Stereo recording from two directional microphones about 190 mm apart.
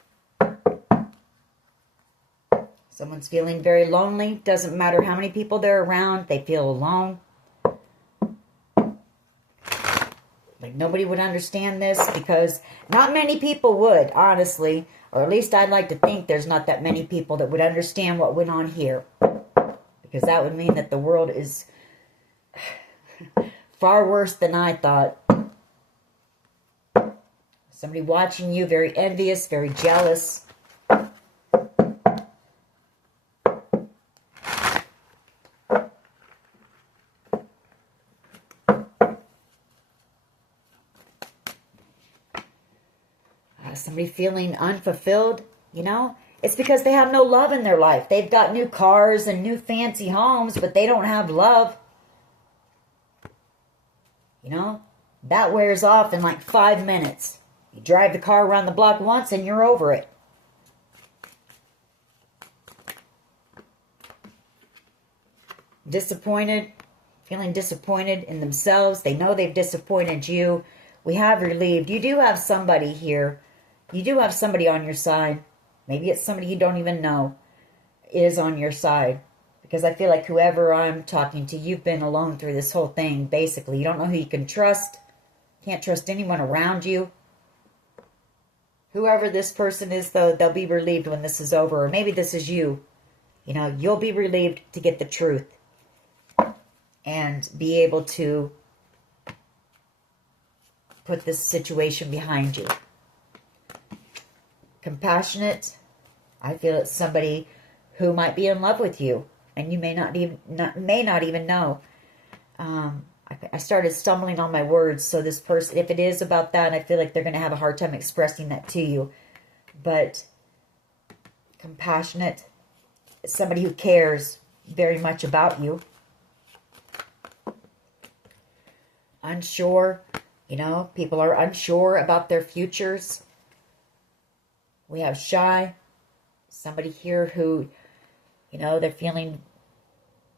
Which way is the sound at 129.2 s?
50° right (ahead or behind).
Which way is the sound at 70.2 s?
50° right (ahead or behind).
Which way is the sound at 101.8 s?
50° right (ahead or behind).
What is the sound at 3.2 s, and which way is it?
Speech, 45° right (ahead or behind).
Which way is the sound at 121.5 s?
45° right (ahead or behind).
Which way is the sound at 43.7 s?
55° right (ahead or behind).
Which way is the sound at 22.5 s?
45° right (ahead or behind).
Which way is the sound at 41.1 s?
20° right (ahead or behind).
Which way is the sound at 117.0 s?
45° right (ahead or behind).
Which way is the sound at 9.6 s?
10° right (ahead or behind).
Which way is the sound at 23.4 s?
50° right (ahead or behind).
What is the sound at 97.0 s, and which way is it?
A woman's voice, 45° right (ahead or behind).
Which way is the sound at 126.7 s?
20° right (ahead or behind).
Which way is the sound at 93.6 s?
50° right (ahead or behind).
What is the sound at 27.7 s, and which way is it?
Speech, 50° right (ahead or behind).